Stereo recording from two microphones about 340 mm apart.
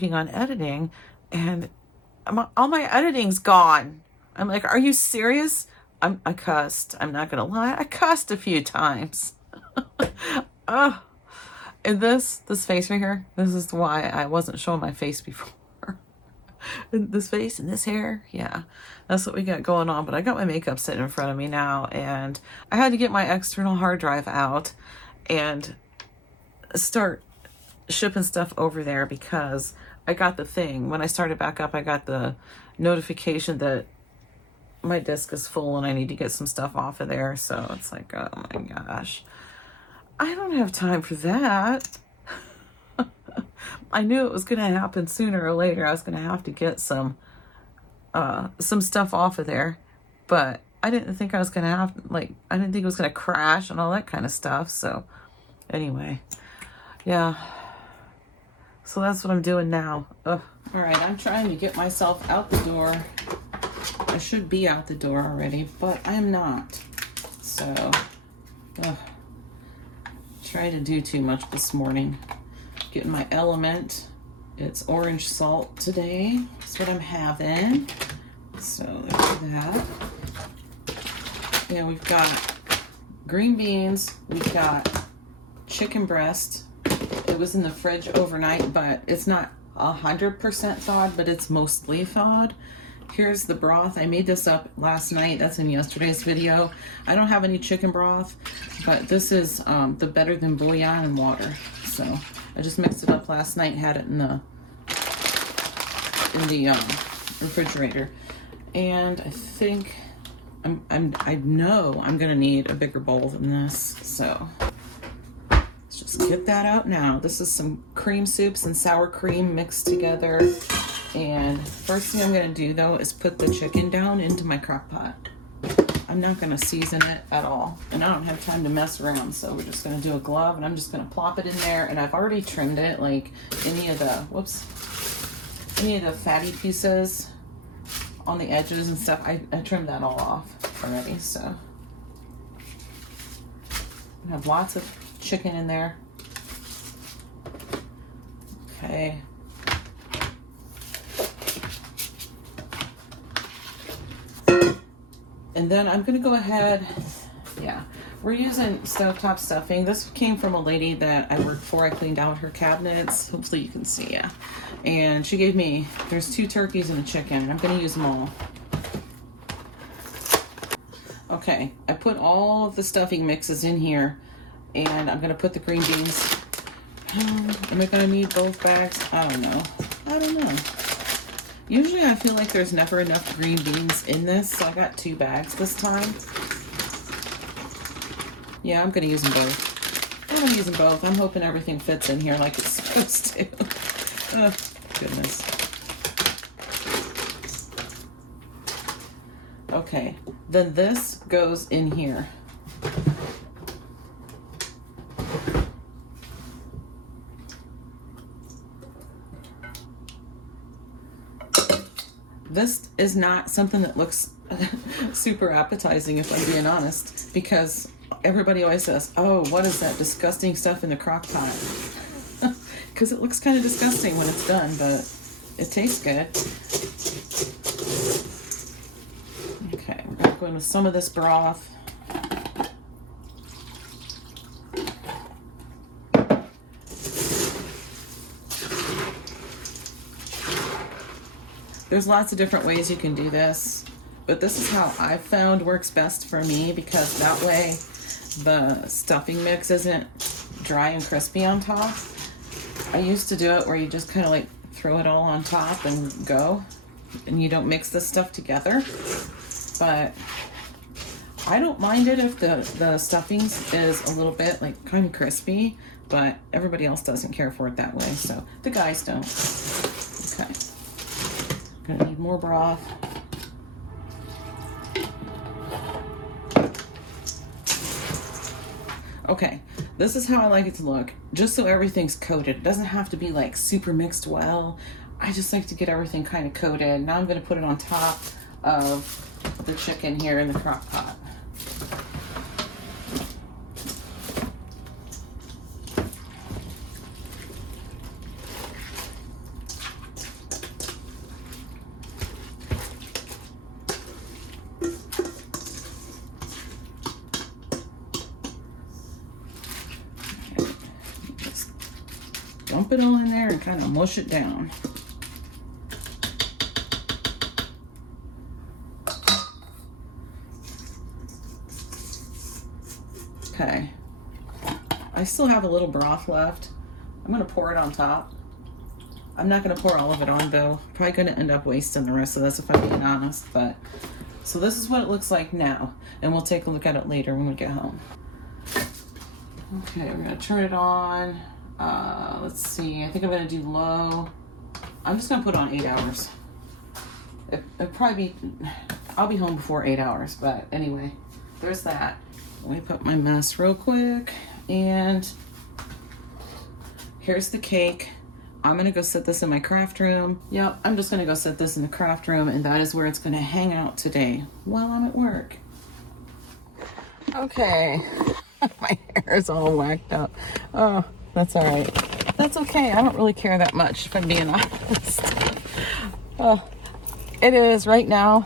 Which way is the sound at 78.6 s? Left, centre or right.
Left.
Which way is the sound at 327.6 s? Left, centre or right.
Left.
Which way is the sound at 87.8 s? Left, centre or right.
Left.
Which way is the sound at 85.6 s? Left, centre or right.
Left.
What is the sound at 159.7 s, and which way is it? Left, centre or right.
Speech, left.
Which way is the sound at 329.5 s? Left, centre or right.
Left.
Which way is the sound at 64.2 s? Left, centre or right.
Left.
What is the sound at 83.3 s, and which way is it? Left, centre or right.
Speech, left.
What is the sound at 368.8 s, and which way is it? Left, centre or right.
Speech, centre.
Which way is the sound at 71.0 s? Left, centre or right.
Left.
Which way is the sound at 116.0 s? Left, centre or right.
Left.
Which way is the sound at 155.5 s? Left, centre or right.
Left.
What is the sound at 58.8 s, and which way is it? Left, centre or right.
Speech, centre.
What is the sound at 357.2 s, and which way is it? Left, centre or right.
Speech, left.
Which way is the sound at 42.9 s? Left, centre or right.
Centre.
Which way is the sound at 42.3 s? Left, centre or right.
Centre.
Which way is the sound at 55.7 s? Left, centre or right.
Centre.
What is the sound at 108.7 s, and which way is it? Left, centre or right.
Speech, left.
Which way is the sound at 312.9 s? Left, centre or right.
Left.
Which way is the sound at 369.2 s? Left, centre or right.
Centre.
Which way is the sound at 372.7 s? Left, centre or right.
Right.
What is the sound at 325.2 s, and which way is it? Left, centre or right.
Speech, left.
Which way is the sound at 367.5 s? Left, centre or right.
Centre.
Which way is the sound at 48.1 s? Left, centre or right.
Centre.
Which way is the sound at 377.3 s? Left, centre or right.
Centre.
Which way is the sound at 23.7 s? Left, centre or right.
Centre.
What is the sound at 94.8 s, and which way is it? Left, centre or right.
Speech, left.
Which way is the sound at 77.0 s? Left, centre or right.
Left.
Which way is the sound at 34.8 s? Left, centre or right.
Centre.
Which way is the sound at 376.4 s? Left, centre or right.
Centre.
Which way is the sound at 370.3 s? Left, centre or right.
Centre.